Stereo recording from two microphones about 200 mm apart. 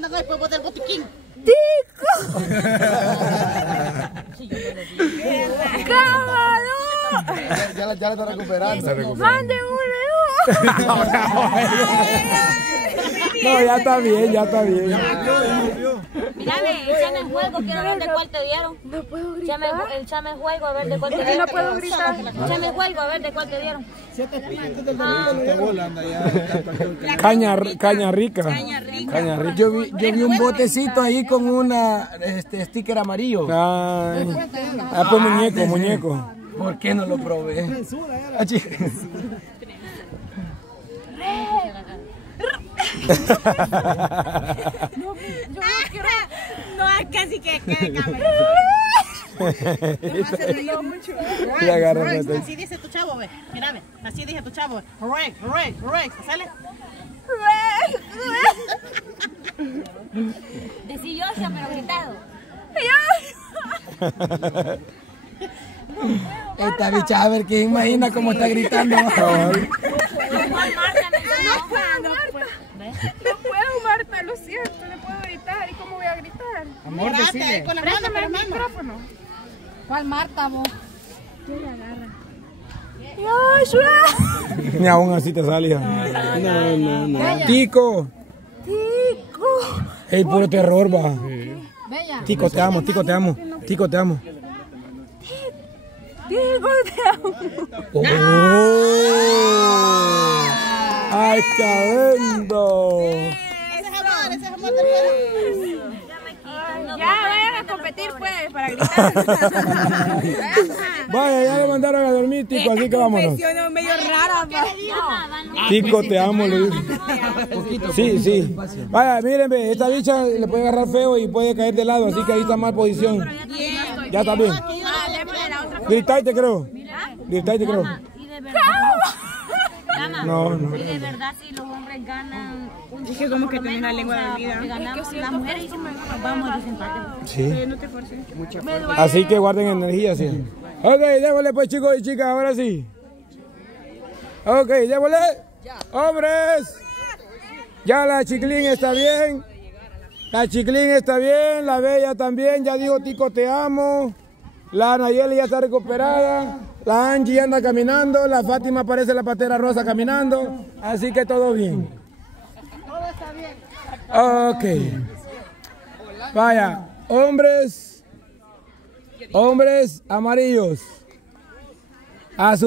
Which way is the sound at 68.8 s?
45° left (ahead or behind).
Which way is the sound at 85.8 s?
35° left (ahead or behind).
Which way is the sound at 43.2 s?
10° right (ahead or behind).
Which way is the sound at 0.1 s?
65° right (ahead or behind).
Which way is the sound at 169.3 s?
40° right (ahead or behind).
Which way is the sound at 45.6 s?
45° left (ahead or behind).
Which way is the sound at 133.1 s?
55° left (ahead or behind).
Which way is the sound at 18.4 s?
20° right (ahead or behind).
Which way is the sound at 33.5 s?
10° right (ahead or behind).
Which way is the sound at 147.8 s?
10° right (ahead or behind).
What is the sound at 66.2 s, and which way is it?
Speech, 15° left (ahead or behind).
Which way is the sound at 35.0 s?
15° left (ahead or behind).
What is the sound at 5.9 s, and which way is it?
Music, 10° right (ahead or behind).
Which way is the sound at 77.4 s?
35° right (ahead or behind).